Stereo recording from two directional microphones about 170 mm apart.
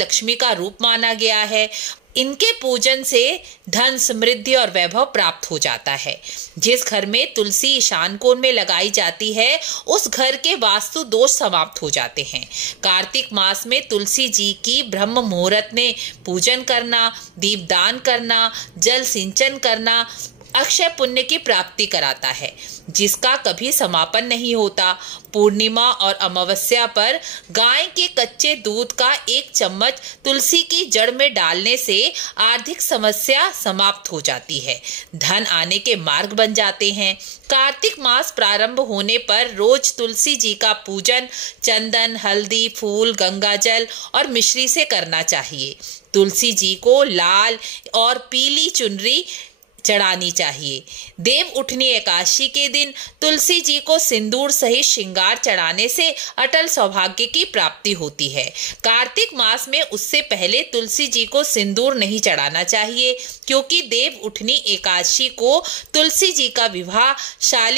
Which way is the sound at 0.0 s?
40° right (ahead or behind).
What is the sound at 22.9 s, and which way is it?
A woman's voice, 40° right (ahead or behind).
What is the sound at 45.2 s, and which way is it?
A woman's voice, 45° right (ahead or behind).